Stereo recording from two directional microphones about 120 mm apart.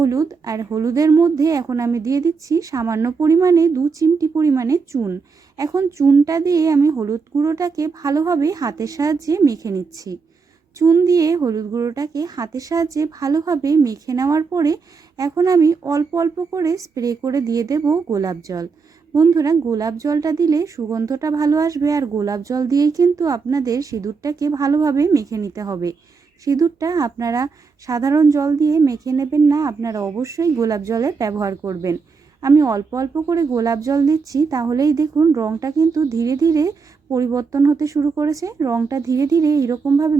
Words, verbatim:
হলুদ, আর হলুদের মধ্যে এখন আমি দিয়ে দিচ্ছি সামান্য পরিমাণে দু চিমটি পরিমাণে চুন। এখন চুনটা দিয়ে আমি হলুদ গুঁড়োটাকে ভালোভাবে হাতের সাহায্যে মেখে নিচ্ছি। চুন দিয়ে হলুদ গুঁড়োটাকে হাতের সাহায্যে ভালোভাবে মেখে নেওয়ার পরে এখন আমি অল্প অল্প করে স্প্রে করে দিয়ে দেব গোলাপ জল। বন্ধুরা, গোলাপ জলটা দিলে সুগন্ধটা ভালো আসবে, আর গোলাপ জল দিয়েই কিন্তু আপনাদের সিঁদুরটাকে ভালোভাবে মেখে নিতে হবে। সিঁদুরটা আপনারা সাধারণ জল দিয়ে মেখে নেবেন না, আপনারা অবশ্যই গোলাপ জলের ব্যবহার করবেন। আমি অল্প অল্প করে গোলাপ জল দিচ্ছি, তাহলেই দেখুন রঙটা কিন্তু ধীরে ধীরে পরিবর্তন হতে শুরু করেছে। রঙটা ধীরে ধীরে এরকমভাবে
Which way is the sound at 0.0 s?
25° right (ahead or behind).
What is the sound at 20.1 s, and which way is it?
Speech, 30° right (ahead or behind).